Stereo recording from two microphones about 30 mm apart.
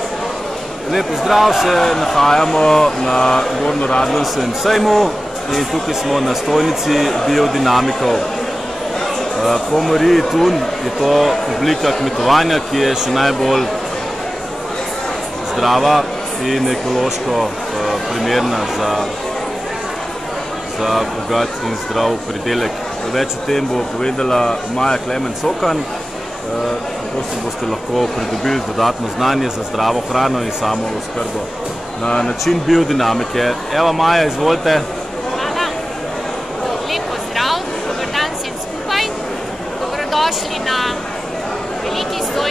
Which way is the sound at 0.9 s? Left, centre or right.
Centre.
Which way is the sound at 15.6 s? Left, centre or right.
Centre.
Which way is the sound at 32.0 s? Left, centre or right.
Left.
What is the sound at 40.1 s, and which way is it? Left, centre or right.
Vehicle, centre.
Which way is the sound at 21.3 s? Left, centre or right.
Centre.